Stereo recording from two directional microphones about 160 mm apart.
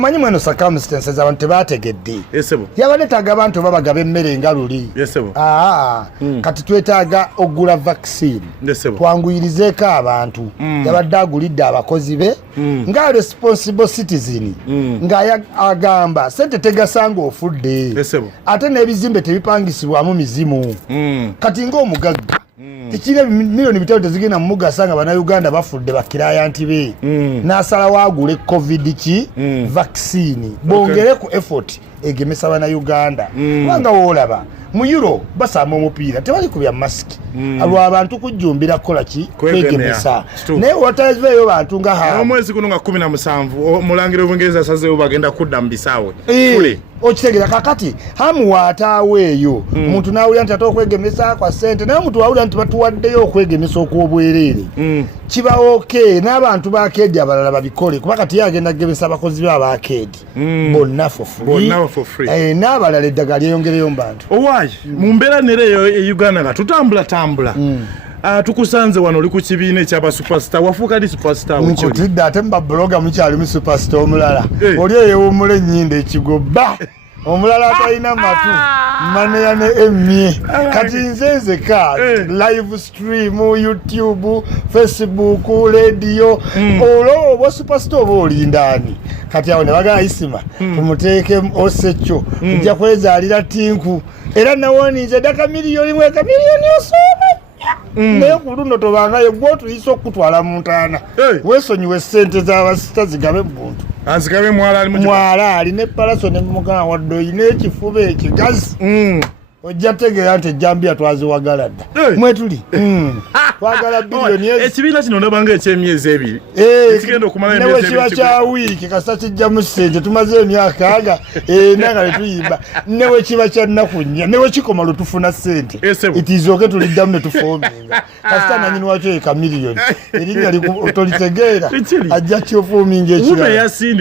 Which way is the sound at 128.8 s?
45° left (ahead or behind).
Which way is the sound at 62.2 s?
45° left (ahead or behind).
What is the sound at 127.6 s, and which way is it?
Speech, 35° right (ahead or behind).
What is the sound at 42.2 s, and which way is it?
Speech, 20° right (ahead or behind).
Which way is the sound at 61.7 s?
20° right (ahead or behind).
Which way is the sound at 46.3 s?
35° left (ahead or behind).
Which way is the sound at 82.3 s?
55° left (ahead or behind).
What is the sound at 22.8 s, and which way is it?
Speech, 55° left (ahead or behind).